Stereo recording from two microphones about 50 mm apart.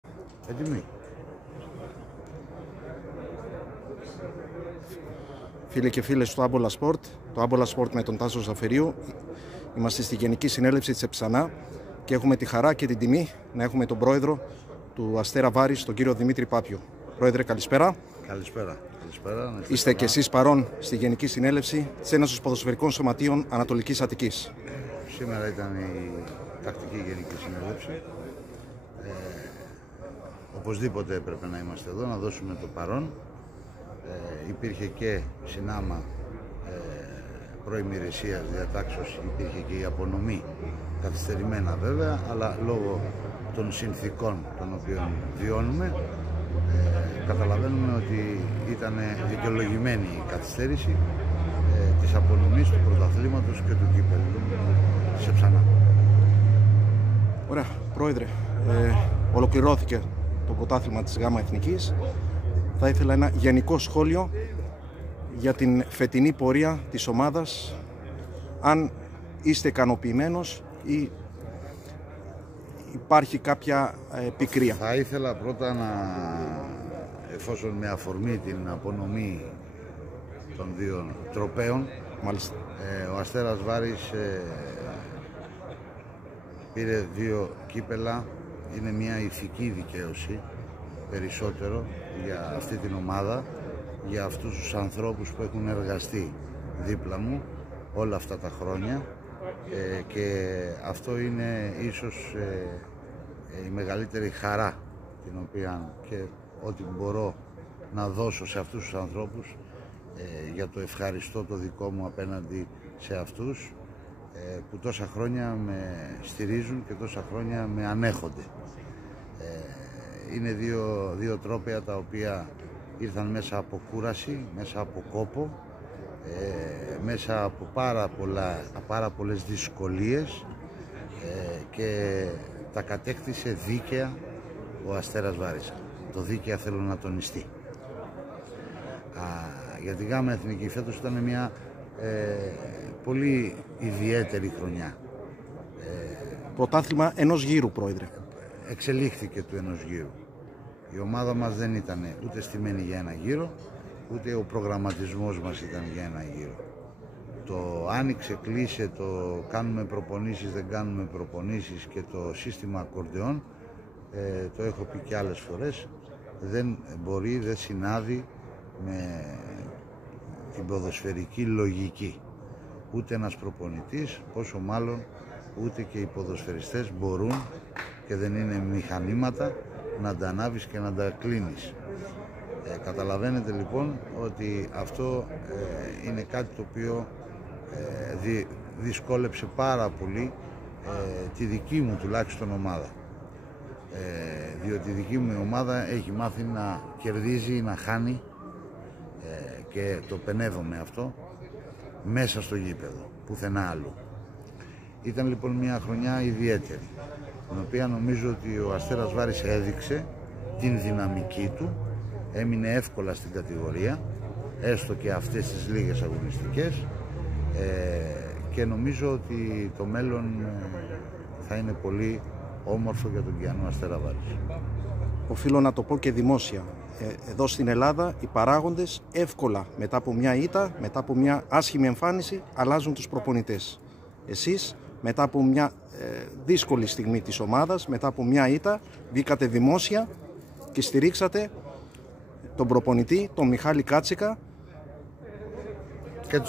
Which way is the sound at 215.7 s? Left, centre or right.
Centre.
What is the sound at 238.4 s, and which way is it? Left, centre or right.
A man's voice, centre.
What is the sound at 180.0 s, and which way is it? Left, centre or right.
A man's voice, centre.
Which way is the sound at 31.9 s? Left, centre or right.
Right.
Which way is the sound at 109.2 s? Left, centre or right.
Centre.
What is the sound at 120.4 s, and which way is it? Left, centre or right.
Speech, centre.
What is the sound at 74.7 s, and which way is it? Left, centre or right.
Speech, right.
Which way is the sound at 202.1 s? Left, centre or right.
Right.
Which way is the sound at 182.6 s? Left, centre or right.
Centre.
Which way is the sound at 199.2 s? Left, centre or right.
Right.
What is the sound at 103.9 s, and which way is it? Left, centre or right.
A man's voice, right.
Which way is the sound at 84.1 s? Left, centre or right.
Left.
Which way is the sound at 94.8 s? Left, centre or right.
Right.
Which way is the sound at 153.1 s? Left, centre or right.
Right.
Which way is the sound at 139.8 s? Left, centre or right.
Right.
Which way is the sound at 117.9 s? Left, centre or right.
Right.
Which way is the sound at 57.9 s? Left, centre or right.
Centre.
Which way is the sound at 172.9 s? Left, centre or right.
Centre.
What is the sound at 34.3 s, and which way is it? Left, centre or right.
Speech, centre.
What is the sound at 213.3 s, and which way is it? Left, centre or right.
Speech, right.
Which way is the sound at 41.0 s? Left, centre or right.
Centre.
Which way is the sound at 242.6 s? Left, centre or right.
Centre.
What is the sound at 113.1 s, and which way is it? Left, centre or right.
Speech, centre.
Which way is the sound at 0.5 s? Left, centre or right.
Right.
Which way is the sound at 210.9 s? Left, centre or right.
Right.